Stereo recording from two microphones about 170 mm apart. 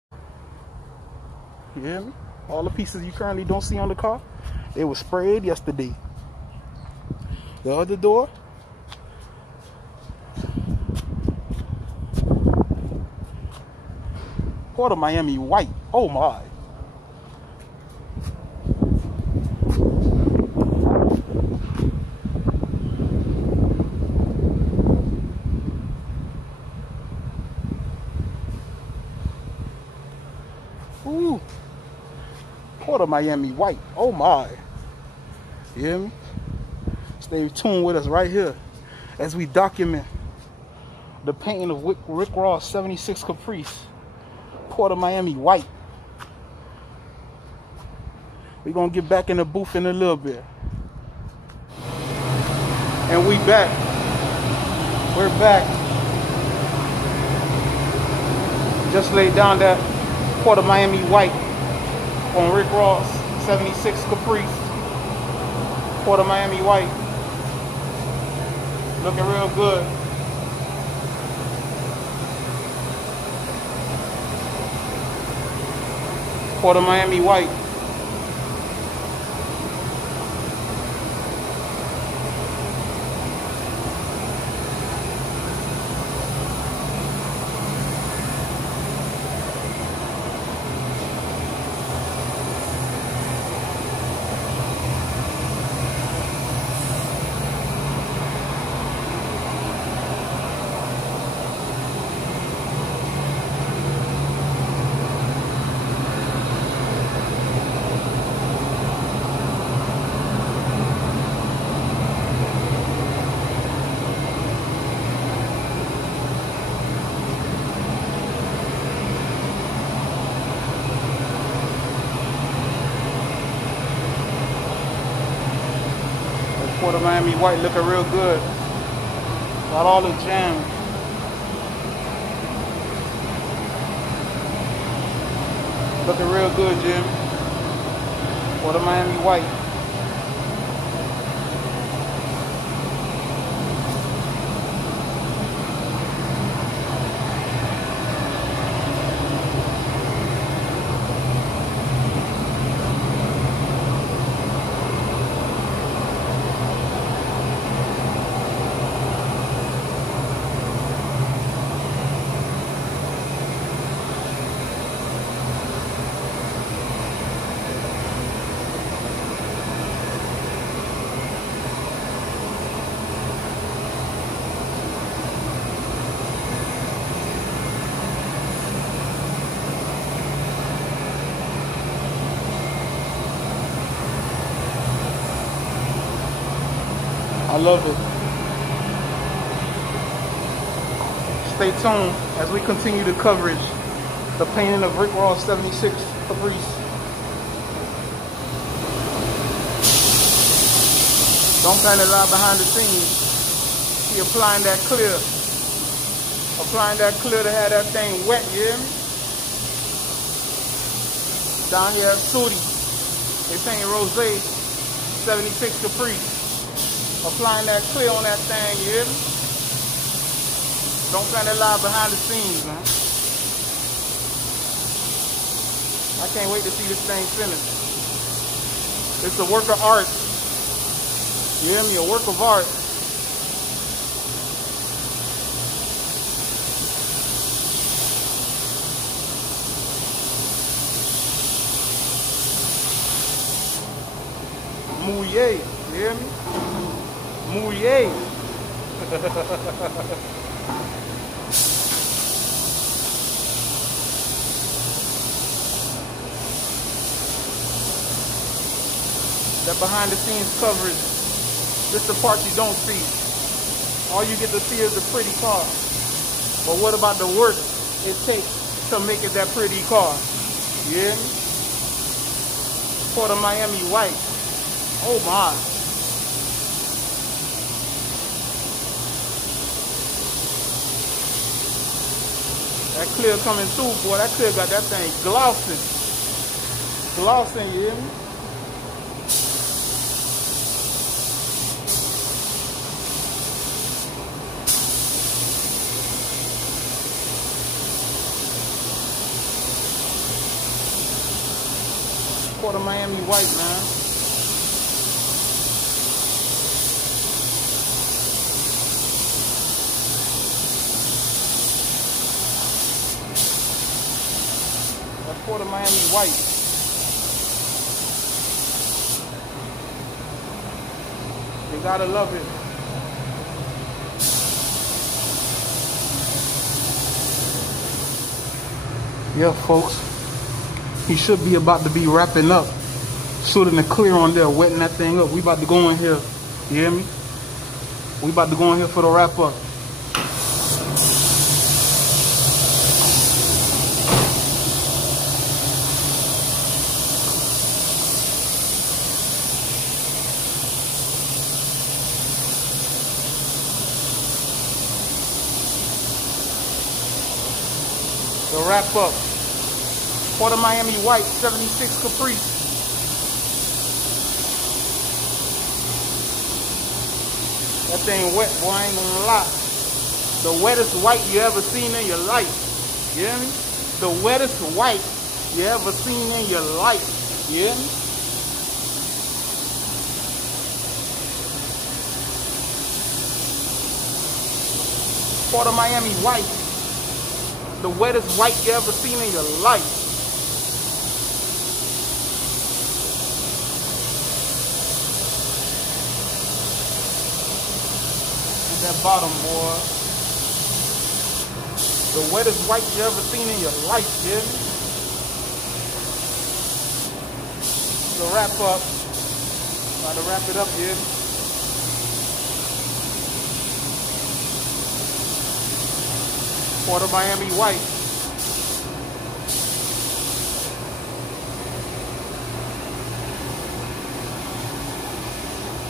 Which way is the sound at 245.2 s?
15° left (ahead or behind).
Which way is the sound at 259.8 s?
5° left (ahead or behind).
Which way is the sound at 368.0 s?
10° left (ahead or behind).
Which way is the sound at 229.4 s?
10° left (ahead or behind).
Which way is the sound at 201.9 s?
5° left (ahead or behind).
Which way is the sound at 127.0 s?
5° left (ahead or behind).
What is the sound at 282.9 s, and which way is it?
Speech, 15° left (ahead or behind).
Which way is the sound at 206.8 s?
10° left (ahead or behind).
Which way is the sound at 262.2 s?
15° left (ahead or behind).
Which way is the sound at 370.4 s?
15° left (ahead or behind).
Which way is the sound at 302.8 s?
20° left (ahead or behind).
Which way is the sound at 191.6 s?
5° left (ahead or behind).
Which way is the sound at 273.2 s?
10° left (ahead or behind).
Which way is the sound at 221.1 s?
10° left (ahead or behind).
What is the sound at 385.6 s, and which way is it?
Speech, 5° right (ahead or behind).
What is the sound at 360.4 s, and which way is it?
Speech, 15° left (ahead or behind).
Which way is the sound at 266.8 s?
20° left (ahead or behind).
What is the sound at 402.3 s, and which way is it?
Speech, 5° right (ahead or behind).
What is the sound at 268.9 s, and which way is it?
Speech, 15° left (ahead or behind).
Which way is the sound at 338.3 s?
15° left (ahead or behind).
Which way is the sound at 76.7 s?
Centre (ahead or behind).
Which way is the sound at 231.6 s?
25° left (ahead or behind).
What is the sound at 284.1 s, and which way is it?
Speech, 15° left (ahead or behind).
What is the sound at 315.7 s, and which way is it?
Speech, 15° left (ahead or behind).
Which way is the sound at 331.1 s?
15° left (ahead or behind).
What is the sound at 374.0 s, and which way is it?
Speech, centre (ahead or behind).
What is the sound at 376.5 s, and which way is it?
Speech, 20° left (ahead or behind).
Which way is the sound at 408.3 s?
15° left (ahead or behind).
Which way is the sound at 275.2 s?
10° left (ahead or behind).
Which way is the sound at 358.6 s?
5° left (ahead or behind).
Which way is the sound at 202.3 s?
20° left (ahead or behind).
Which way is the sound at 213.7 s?
10° left (ahead or behind).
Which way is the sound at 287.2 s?
20° left (ahead or behind).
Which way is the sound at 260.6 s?
5° left (ahead or behind).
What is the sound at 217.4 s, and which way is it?
Speech, 25° left (ahead or behind).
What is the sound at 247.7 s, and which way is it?
Speech, 5° left (ahead or behind).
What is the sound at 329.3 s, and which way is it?
Speech, 20° left (ahead or behind).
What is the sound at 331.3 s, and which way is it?
Speech, 20° left (ahead or behind).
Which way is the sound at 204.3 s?
15° left (ahead or behind).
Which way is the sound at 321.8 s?
15° left (ahead or behind).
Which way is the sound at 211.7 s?
25° left (ahead or behind).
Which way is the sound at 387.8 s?
Centre (ahead or behind).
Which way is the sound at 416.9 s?
10° left (ahead or behind).